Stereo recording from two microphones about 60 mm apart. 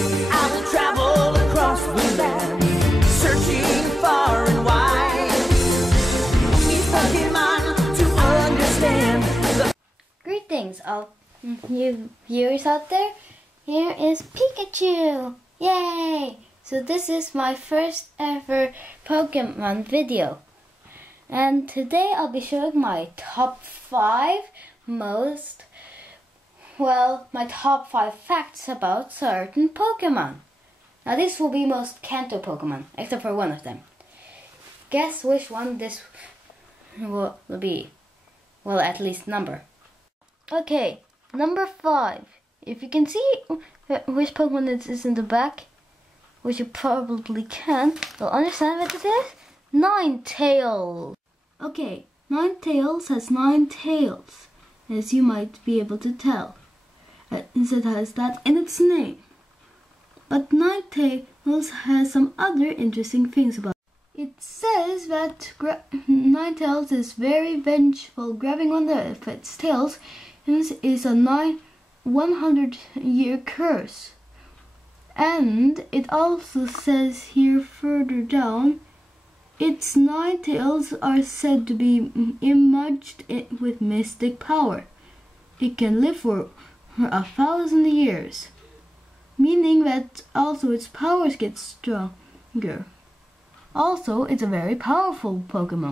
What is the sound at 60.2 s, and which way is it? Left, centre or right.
Speech, centre.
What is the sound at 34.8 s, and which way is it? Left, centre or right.
Speech, right.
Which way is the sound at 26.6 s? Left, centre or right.
Right.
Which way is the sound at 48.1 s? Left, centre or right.
Centre.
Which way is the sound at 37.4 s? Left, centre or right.
Right.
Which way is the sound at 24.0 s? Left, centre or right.
Right.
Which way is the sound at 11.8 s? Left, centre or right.
Right.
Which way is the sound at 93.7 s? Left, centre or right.
Centre.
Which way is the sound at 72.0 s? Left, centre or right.
Centre.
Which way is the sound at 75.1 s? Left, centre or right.
Centre.